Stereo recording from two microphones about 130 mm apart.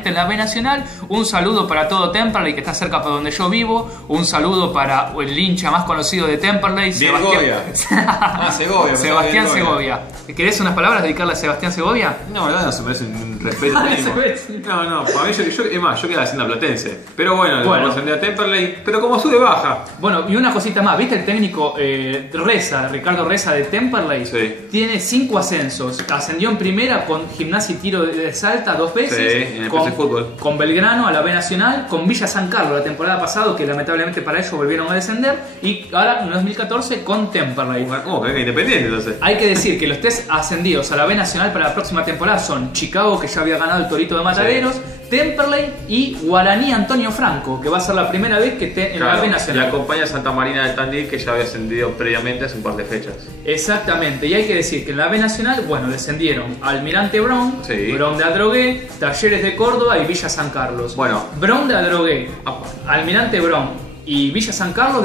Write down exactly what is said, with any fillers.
En la B Nacional, un saludo para todo Temperley, que está cerca por donde yo vivo. Un saludo para el hincha más conocido de Temperley, Sebastián ah, Segovia, Sebastián Segovia. ¿Querés unas palabras dedicarle a Sebastián Segovia? No, la verdad no se merece un respeto. No, no, para mí yo, yo, es más, yo quedaba haciendo platense. Pero bueno, bueno. Le vamos a vender a Temperley, pero como sube baja. Bueno, y una cosita más, ¿viste el técnico eh, Reza, Ricardo Reza de Temperley? Sí. Tiene cinco ascensos. Ascendió en primera con Gimnasia y Tiro de Salta dos veces. Sí, en el con, Fútbol. Con Belgrano a la B Nacional, con Villa San Carlos la temporada pasada, que lamentablemente para ellos volvieron a descender, y ahora en dos mil catorce con Temperley. ¿Cómo? ¿Qué independiente entonces? Hay que decir que los tres ascendidos a la B Nacional para la próxima temporada son Chicago, que ya había ganado el Torito de Mataderos, sí. Temperley y Guaraní Antonio Franco, que va a ser la primera vez que esté en claro, la B Nacional. La compañía Santa Marina de Tandil, que ya había ascendido previamente hace un par de fechas. Exactamente, y hay que decir que en la B Nacional, bueno, descendieron Almirante Brown, sí. Brown de Adrogué, Talleres de Córdoba y Villa San Carlos. Bueno, Brown de Adrogué, Almirante Brown y Villa San Carlos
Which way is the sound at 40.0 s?
25° right (ahead or behind).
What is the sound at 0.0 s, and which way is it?
Speech, 10° right (ahead or behind).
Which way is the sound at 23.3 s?
25° right (ahead or behind).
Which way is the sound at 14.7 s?
15° left (ahead or behind).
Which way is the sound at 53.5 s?
30° right (ahead or behind).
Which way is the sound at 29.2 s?
5° left (ahead or behind).